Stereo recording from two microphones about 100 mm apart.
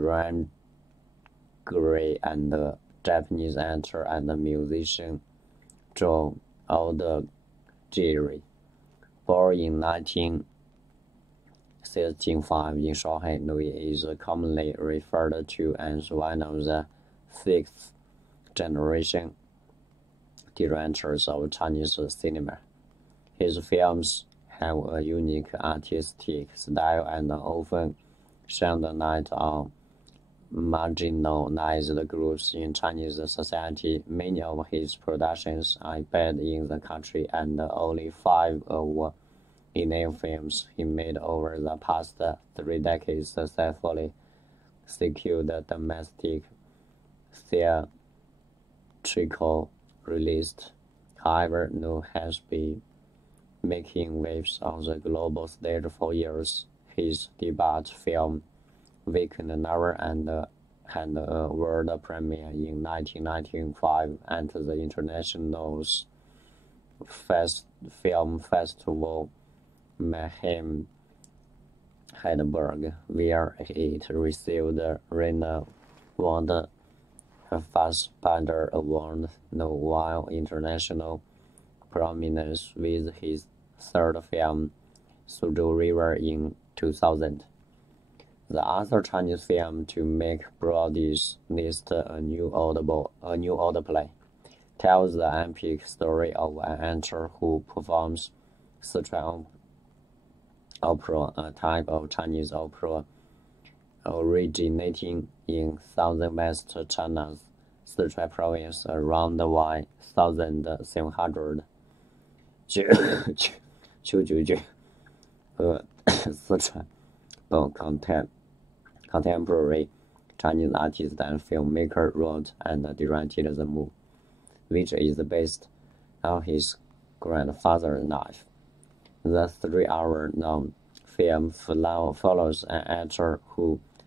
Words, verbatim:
Graham Gray and the Japanese actor and musician John Aldgerry, born in nineteen sixty-five in Shanghai, Louis, is commonly referred to as one of the sixth-generation directors of Chinese cinema. His films have a unique artistic style and often shine the light on marginalized groups in Chinese society. Many of his productions are banned in the country, and only five of eleven films he made over the past three decades successfully secured domestic theatrical release. However, Liu has been making waves on the global stage for years. His debut film Weekend Never and had a world premiere in nineteen ninety-five at the International Fest Film Festival Mannheim, Heidelberg, where it received the renowned Fassbinder Award. While international prominence with his third film, Suzhou River, in two thousand. The other Chinese film to make Brody's list, A New Audible, A New Old Play, tells the epic story of an actor who performs Sichuan opera, a type of Chinese opera originating in southwest China's Sichuan province around one thousand seven hundred. 九九九呃四川 contemporary Chinese artist and filmmaker wrote and directed the movie, which is based on his grandfather's life. The three-hour long film follows an actor who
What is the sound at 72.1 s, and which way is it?
Speech, 20° right (ahead or behind).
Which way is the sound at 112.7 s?
25° right (ahead or behind).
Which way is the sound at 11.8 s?
25° right (ahead or behind).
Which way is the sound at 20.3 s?
20° right (ahead or behind).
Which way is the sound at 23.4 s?
20° right (ahead or behind).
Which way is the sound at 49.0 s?
20° right (ahead or behind).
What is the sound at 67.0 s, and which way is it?
Speech, 20° right (ahead or behind).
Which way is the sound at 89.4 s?
20° right (ahead or behind).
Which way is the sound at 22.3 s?
20° right (ahead or behind).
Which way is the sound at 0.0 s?
20° right (ahead or behind).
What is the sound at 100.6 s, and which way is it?
Speech, 20° right (ahead or behind).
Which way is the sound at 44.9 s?
20° right (ahead or behind).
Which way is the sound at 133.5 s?
20° right (ahead or behind).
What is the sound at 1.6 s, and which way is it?
Speech, 20° right (ahead or behind).